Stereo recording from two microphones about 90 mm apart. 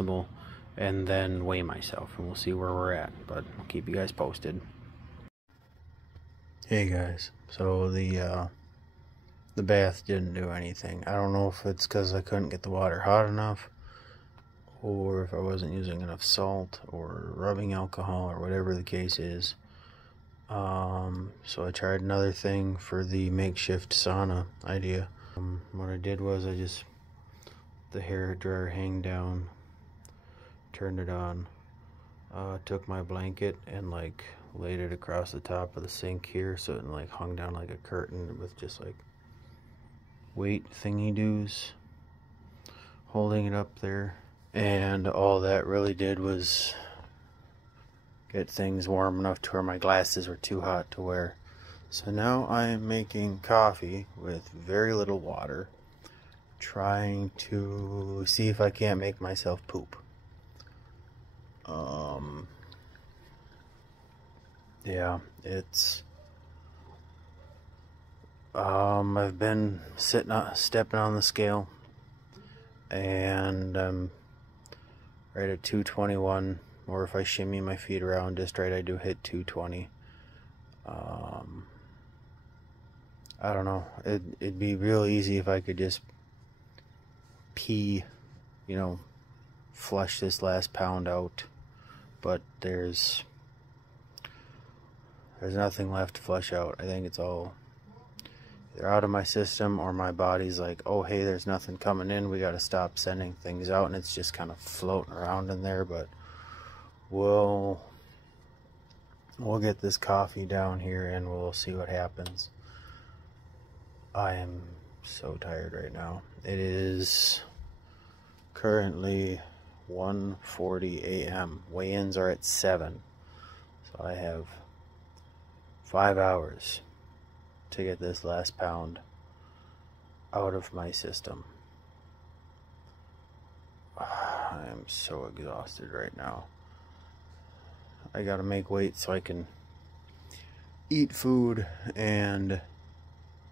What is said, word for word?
and then weigh myself, and we'll see where we're at, but I'll keep you guys posted. Hey guys, so the uh, the bath didn't do anything. I don't know if it's because I couldn't get the water hot enough, or if I wasn't using enough salt or rubbing alcohol, or whatever the case is. Um, so I tried another thing for the makeshift sauna idea. Um, what I did was I just the hair dryer hang down, turned it on, uh, took my blanket and like laid it across the top of the sink here, so it like hung down like a curtain with just like weight thingy doos holding it up there, and all that really did was get things warm enough to where my glasses were too hot to wear. So now I am making coffee with very little water, trying to see if I can't make myself poop. Um, yeah, it's, um, I've been sitting on, stepping on the scale, and I'm right at two twenty-one, or if I shimmy my feet around just right, I do hit two twenty. Um, I don't know, it, it'd be real easy if I could just pee, you know, flush this last pound out, but there's there's nothing left to flush out. I think it's all either out of my system, or my body's like, oh hey, there's nothing coming in, we got to stop sending things out, and it's just kind of floating around in there. But we'll we'll get this coffee down here and we'll see what happens. I am so tired right now. It is currently one forty a m Weigh-ins are at seven, so I have five hours to get this last pound out of my system. I am so exhausted right now. I gotta make weight so I can eat food and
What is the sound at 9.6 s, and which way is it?
Speech, 20° left (ahead or behind).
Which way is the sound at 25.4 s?
30° left (ahead or behind).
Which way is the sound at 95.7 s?
25° left (ahead or behind).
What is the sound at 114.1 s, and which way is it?
Speech, 35° left (ahead or behind).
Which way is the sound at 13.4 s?
15° left (ahead or behind).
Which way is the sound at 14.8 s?
20° left (ahead or behind).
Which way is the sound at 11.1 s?
40° left (ahead or behind).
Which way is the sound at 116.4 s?
30° left (ahead or behind).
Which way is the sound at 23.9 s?
10° left (ahead or behind).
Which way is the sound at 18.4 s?
15° left (ahead or behind).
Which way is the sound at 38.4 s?
15° left (ahead or behind).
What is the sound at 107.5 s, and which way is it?
Speech, 20° left (ahead or behind).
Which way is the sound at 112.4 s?
35° left (ahead or behind).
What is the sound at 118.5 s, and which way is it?
Speech, 40° left (ahead or behind).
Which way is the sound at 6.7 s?
20° left (ahead or behind).